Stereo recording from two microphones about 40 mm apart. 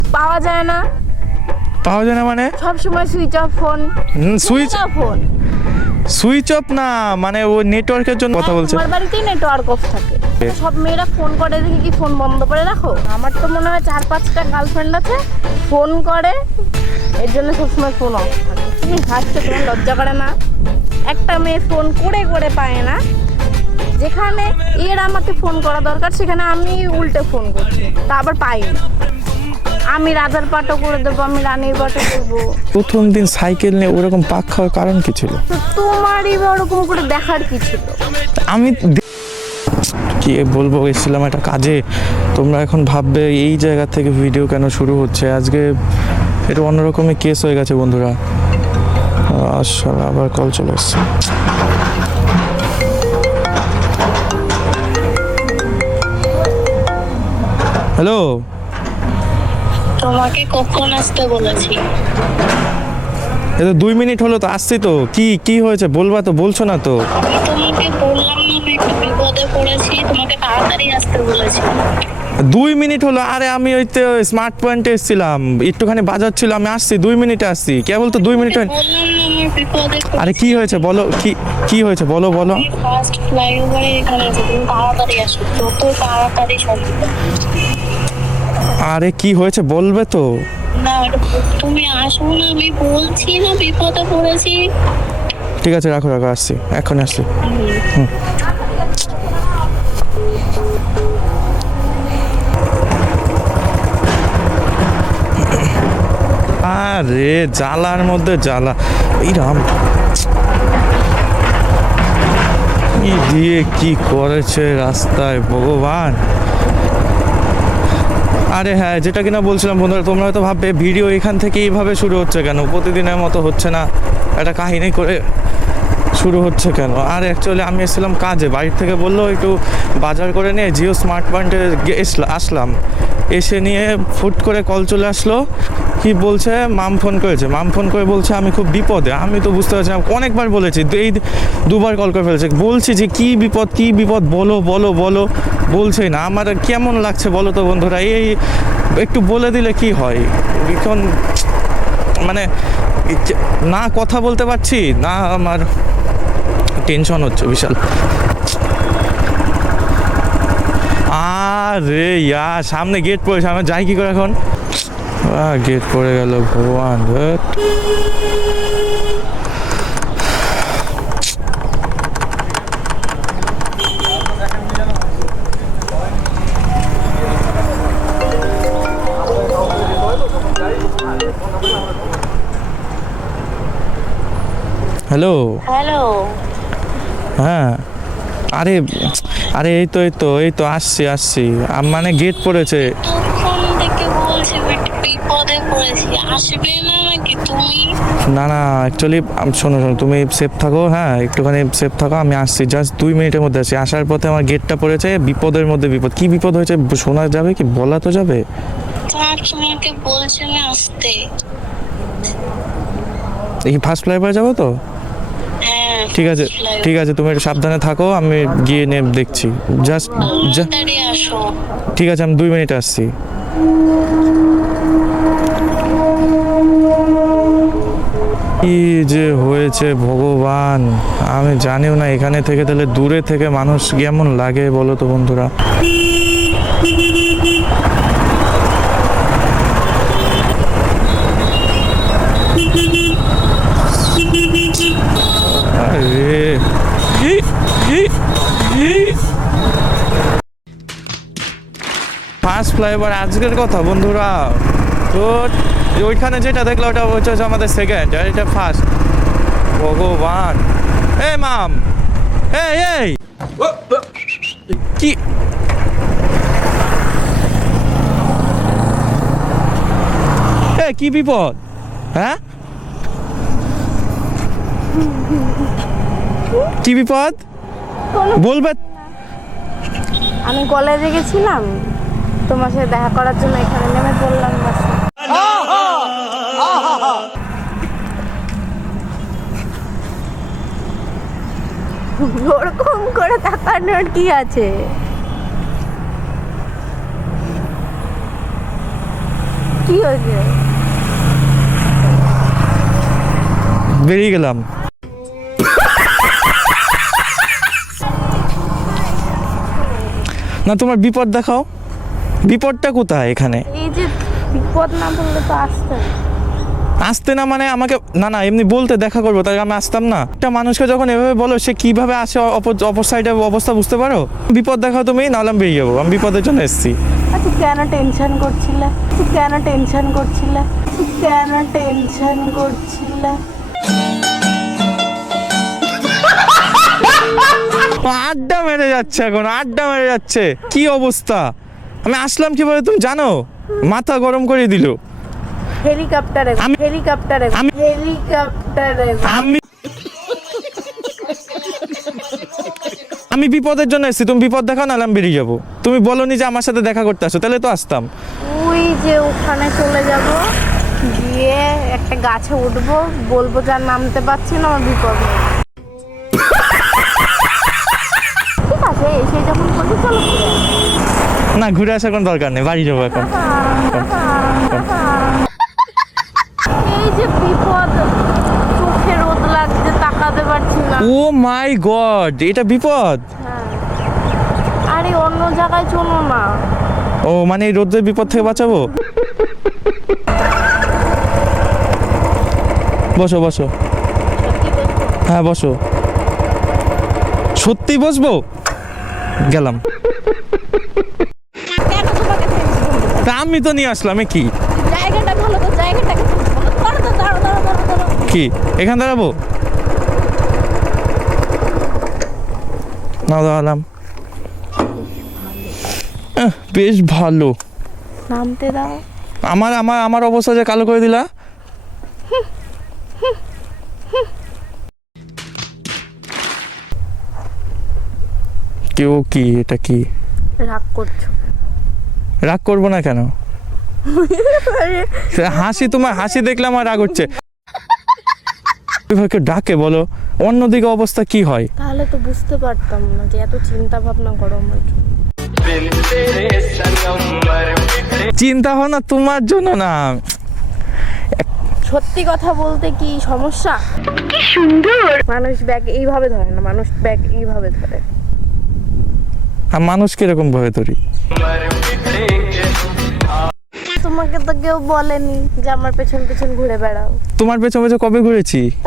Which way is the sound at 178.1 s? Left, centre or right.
Centre.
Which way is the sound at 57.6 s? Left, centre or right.
Centre.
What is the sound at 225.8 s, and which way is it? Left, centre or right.
Civil defense siren, centre.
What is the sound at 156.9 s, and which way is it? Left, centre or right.
Speech, centre.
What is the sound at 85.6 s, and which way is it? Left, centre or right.
Speech, right.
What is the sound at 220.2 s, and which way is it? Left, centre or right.
A woman's voice, right.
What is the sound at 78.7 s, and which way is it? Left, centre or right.
Speech, right.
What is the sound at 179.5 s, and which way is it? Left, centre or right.
Clip-clop, right.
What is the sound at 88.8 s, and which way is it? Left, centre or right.
Speech, centre.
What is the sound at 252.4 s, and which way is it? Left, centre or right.
Speech, centre.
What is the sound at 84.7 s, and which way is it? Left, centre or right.
Speech, centre.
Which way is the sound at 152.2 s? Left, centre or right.
Centre.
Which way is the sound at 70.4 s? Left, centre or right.
Right.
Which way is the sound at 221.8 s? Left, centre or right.
Centre.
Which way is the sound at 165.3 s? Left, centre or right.
Centre.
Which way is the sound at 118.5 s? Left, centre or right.
Centre.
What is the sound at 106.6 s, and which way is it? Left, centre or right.
Speech, centre.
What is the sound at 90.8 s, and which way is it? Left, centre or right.
Speech, right.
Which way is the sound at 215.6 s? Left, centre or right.
Right.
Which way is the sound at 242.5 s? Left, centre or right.
Centre.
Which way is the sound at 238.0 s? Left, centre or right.
Centre.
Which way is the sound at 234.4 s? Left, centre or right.
Centre.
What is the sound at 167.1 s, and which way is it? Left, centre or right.
Speech, centre.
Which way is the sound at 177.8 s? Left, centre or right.
Centre.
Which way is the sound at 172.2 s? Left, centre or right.
Centre.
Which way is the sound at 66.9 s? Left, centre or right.
Right.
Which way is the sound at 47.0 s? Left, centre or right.
Centre.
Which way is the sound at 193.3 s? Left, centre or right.
Right.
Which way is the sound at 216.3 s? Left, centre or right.
Right.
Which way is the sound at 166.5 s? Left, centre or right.
Right.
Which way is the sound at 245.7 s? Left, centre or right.
Centre.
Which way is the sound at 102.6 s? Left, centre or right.
Centre.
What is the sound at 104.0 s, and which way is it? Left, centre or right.
Vehicle, centre.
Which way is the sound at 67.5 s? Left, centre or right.
Right.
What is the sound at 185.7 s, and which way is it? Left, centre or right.
Speech, right.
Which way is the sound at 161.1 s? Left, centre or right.
Centre.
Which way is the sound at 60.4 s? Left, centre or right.
Right.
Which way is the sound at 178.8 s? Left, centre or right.
Centre.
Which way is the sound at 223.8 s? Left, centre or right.
Right.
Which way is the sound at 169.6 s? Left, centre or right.
Centre.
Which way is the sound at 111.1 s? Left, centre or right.
Centre.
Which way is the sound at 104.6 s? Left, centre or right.
Left.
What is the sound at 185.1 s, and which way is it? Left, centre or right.
Speech, centre.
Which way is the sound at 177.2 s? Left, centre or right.
Right.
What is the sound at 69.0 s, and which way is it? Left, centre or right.
Speech, right.